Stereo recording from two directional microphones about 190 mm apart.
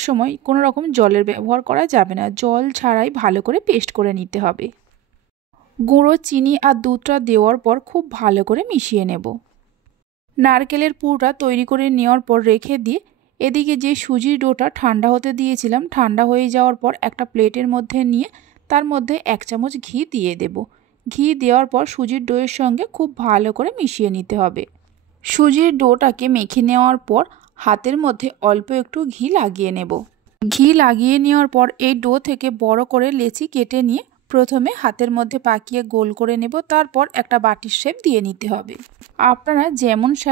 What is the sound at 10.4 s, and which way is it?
Speech, 50° right (ahead or behind).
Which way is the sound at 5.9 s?
45° right (ahead or behind).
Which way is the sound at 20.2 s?
40° right (ahead or behind).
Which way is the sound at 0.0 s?
40° right (ahead or behind).